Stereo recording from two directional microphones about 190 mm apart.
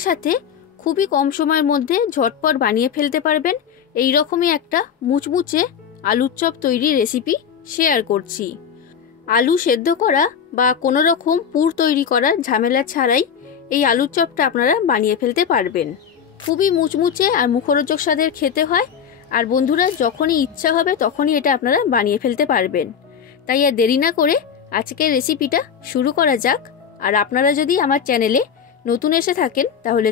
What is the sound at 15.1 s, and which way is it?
Speech, 50° left (ahead or behind).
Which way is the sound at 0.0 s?
45° left (ahead or behind).